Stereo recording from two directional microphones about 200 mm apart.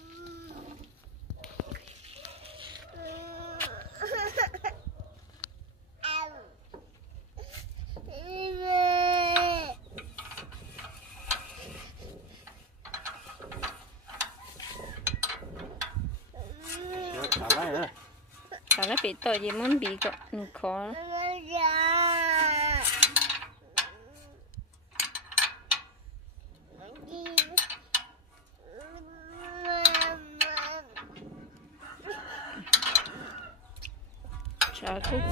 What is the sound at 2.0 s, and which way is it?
Music, 30° right (ahead or behind).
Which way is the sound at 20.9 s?
30° right (ahead or behind).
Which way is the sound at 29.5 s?
30° right (ahead or behind).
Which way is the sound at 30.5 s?
30° right (ahead or behind).